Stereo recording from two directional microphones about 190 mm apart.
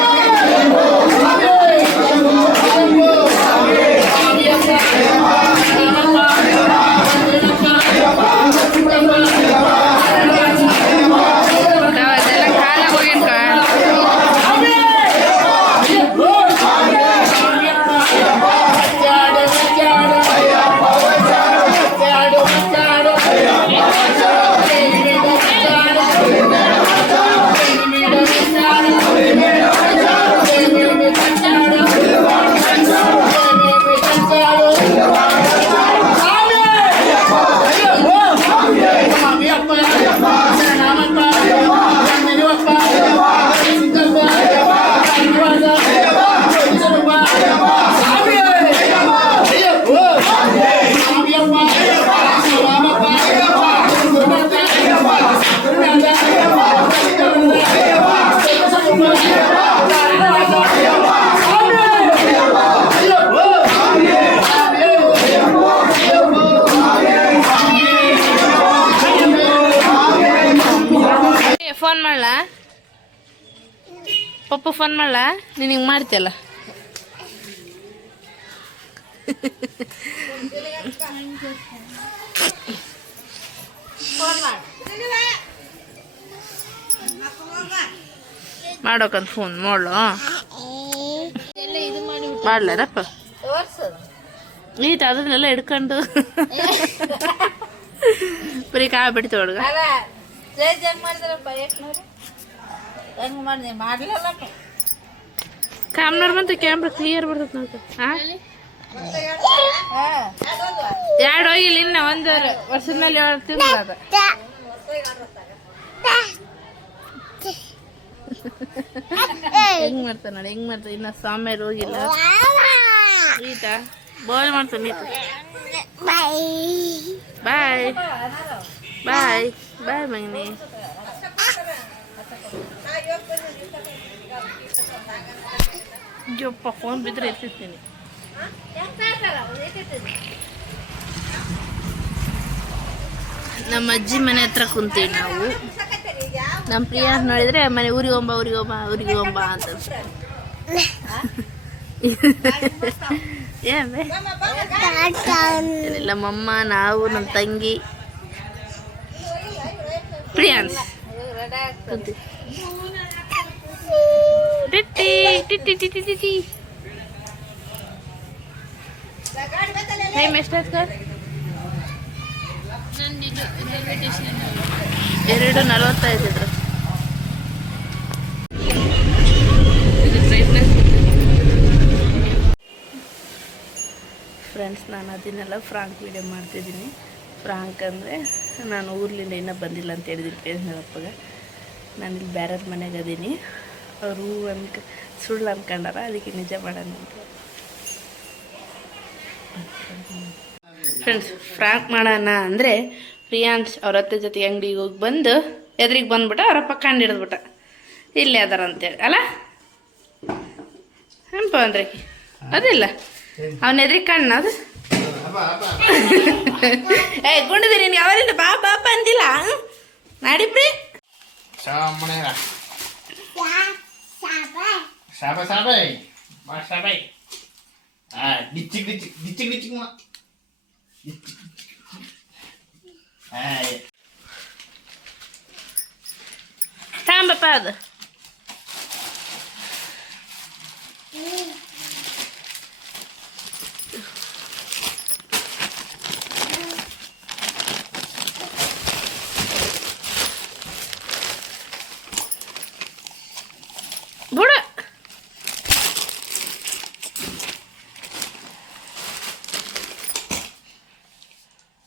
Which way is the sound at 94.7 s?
15° right (ahead or behind).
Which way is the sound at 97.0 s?
10° right (ahead or behind).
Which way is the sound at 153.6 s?
10° right (ahead or behind).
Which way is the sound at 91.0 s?
20° left (ahead or behind).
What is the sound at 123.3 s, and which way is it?
A child's voice, 10° right (ahead or behind).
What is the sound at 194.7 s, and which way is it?
A woman's voice, 10° left (ahead or behind).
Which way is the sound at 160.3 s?
5° right (ahead or behind).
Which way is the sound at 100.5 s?
25° right (ahead or behind).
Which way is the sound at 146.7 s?
15° left (ahead or behind).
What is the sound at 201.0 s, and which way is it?
A woman's voice, 5° left (ahead or behind).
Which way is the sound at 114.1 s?
5° right (ahead or behind).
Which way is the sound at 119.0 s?
10° left (ahead or behind).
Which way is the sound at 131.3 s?
15° right (ahead or behind).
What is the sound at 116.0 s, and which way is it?
Speech, 5° left (ahead or behind).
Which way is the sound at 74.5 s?
5° left (ahead or behind).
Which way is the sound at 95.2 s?
10° right (ahead or behind).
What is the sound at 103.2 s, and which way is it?
A woman's voice, 35° right (ahead or behind).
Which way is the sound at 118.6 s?
20° left (ahead or behind).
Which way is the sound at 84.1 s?
10° right (ahead or behind).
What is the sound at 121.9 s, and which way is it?
Baby cry, 25° right (ahead or behind).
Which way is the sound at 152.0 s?
10° left (ahead or behind).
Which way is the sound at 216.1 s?
15° left (ahead or behind).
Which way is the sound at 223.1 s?
5° left (ahead or behind).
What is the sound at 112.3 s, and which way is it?
Speech, 20° left (ahead or behind).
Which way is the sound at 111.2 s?
Centre (ahead or behind).